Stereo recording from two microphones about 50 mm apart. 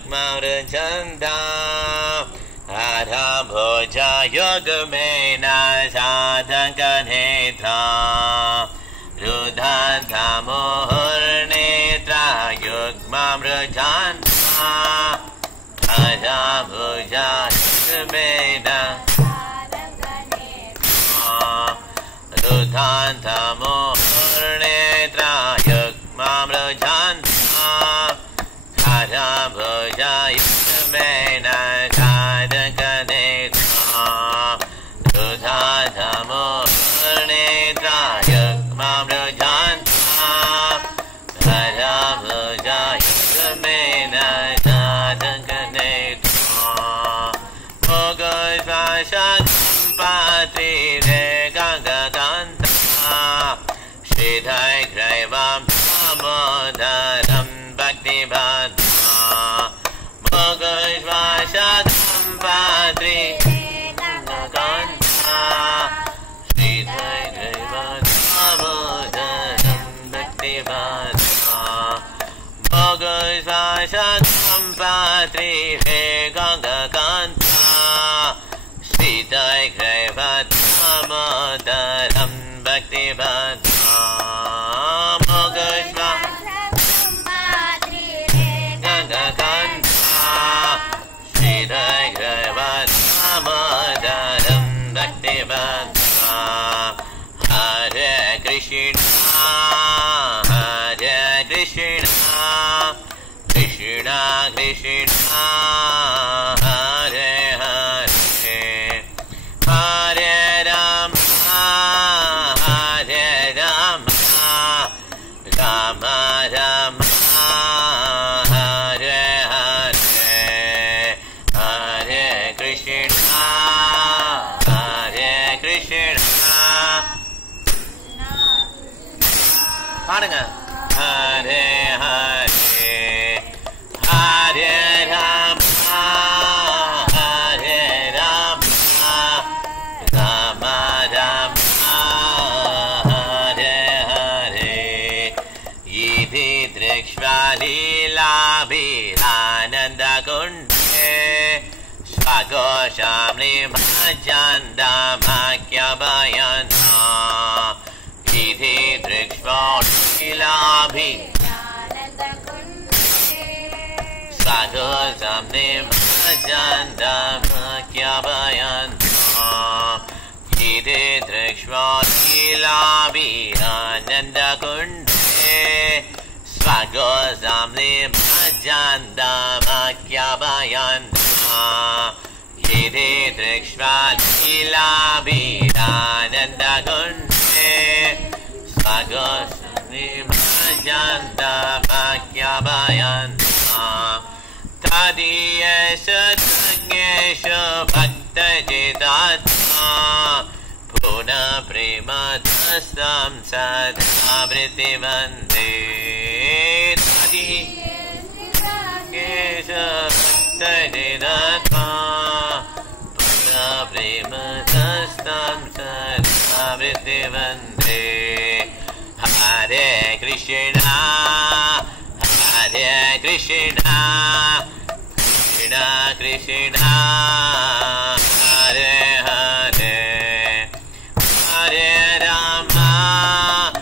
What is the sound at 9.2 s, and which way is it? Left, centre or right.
Mantra, right.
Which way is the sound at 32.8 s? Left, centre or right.
Centre.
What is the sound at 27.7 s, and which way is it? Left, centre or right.
Cattle, centre.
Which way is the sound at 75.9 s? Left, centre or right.
Centre.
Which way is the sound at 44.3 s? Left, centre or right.
Centre.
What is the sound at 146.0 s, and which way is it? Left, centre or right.
Mantra, right.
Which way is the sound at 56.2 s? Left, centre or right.
Centre.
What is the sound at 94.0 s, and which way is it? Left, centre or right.
Music, centre.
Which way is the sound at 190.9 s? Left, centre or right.
Centre.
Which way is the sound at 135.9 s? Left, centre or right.
Centre.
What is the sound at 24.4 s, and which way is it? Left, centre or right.
Music, centre.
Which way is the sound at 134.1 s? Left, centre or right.
Centre.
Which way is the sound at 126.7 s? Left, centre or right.
Right.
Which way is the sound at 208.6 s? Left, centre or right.
Right.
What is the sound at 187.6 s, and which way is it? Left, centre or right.
Music, right.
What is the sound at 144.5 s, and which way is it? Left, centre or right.
Mantra, centre.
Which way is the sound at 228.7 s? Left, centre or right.
Centre.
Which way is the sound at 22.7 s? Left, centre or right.
Centre.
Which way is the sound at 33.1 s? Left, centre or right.
Centre.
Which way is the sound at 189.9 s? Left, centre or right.
Right.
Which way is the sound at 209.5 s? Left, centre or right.
Centre.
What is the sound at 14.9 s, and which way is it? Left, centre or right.
Music, centre.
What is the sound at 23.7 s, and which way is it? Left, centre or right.
Mechanisms, centre.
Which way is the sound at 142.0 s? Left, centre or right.
Right.